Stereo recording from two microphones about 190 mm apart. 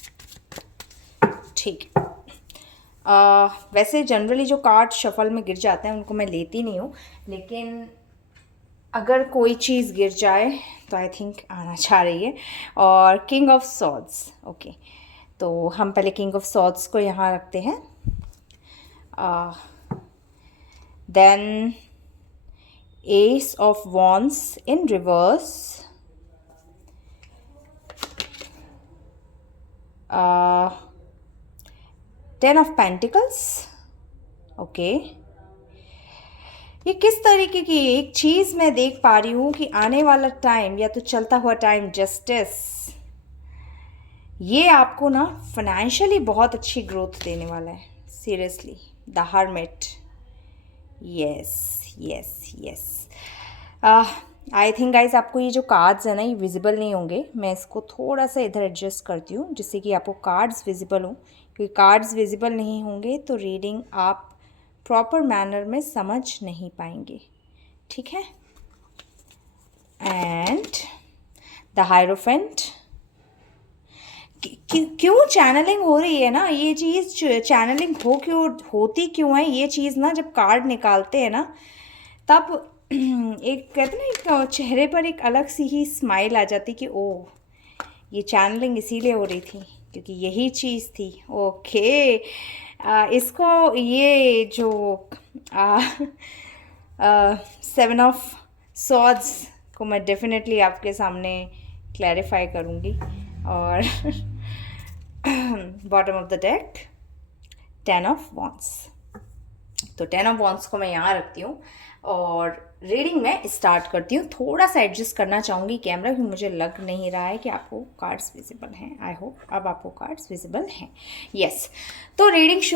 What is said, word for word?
ठीक है। आ, वैसे जनरली जो कार्ड शफल में गिर जाते हैं उनको मैं लेती नहीं हूँ, लेकिन अगर कोई चीज़ गिर जाए तो आई थिंक आना चाह रही है। और किंग ऑफ सॉर्ड्स, ओके, तो हम पहले किंग ऑफ सॉर्ड्स को यहाँ रखते हैं। Then S of wands in reverse, ten of pentacles, okay. ये किस तरीके की एक चीज़ मैं देख पा रही हूँ कि आने वाला टाइम या तो चलता हुआ टाइम जस्टिस, ये आपको ना फाइनेंशियली बहुत अच्छी ग्रोथ देने वाला है। Seriously, the hermit, yes yes yes. I think guys आपको ये जो कार्ड्स है ना ये विजिबल नहीं होंगे, मैं इसको थोड़ा सा इधर एडजस्ट करती हूँ जिससे कि आपको कार्ड्स विजिबल हों, क्योंकि कार्ड्स विजिबल नहीं होंगे तो रीडिंग आप प्रॉपर मैनर में समझ नहीं पाएंगे, ठीक है। एंड द हायरोफेंट, क्यों चैनलिंग हो रही है ना, ये चीज़ चैनलिंग हो क्यों होती क्यों है ये चीज़ ना, जब कार्ड निकालते हैं ना तब एक कहते हैं ना चेहरे पर एक अलग सी ही स्माइल आ जाती कि ओह ये चैनलिंग इसीलिए हो रही थी क्योंकि यही चीज़ थी। ओके, आ, इसको ये जो सेवन ऑफ सॉर्ड्स को मैं डेफिनेटली आपके सामने क्लैरिफाई करूँगी। और bottom of the deck ten of wands, तो टेन ऑफ वॉन्ड्स को मैं यहाँ रखती हूँ और रीडिंग में स्टार्ट करती हूँ। थोड़ा सा एडजस्ट करना चाहूँगी कैमरा क्योंकि मुझे लग नहीं रहा है कि आपको कार्ड्स विजिबल हैं। आई होप अब आपको कार्ड्स विजिबल हैं। यस, तो रीडिंग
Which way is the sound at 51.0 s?
45° left (ahead or behind).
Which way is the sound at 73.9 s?
35° left (ahead or behind).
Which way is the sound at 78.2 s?
40° left (ahead or behind).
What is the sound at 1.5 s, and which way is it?
Speech, 45° left (ahead or behind).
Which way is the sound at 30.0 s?
45° left (ahead or behind).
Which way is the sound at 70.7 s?
40° left (ahead or behind).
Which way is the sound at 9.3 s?
25° left (ahead or behind).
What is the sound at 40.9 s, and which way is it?
A woman's voice, 45° left (ahead or behind).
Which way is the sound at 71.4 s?
40° left (ahead or behind).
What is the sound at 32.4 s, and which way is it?
A woman's voice, 40° left (ahead or behind).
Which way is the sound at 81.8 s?
40° left (ahead or behind).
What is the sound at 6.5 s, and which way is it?
Speech, 25° left (ahead or behind).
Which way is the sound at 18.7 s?
45° left (ahead or behind).